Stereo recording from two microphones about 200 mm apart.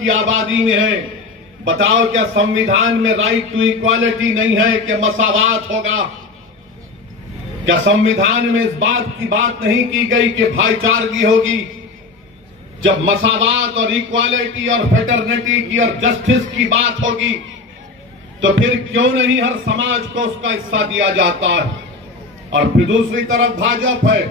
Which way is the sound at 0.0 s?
85° right.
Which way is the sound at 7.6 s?
75° right (ahead or behind).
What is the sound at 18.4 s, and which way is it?
A man's voice, 75° right (ahead or behind).